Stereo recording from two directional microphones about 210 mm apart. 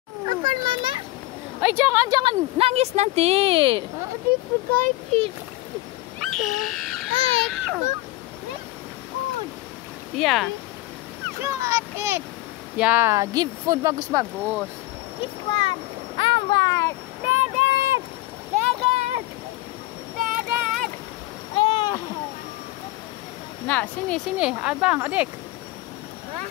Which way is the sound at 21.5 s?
25° left (ahead or behind).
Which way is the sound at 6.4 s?
Centre (ahead or behind).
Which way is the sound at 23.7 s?
5° left (ahead or behind).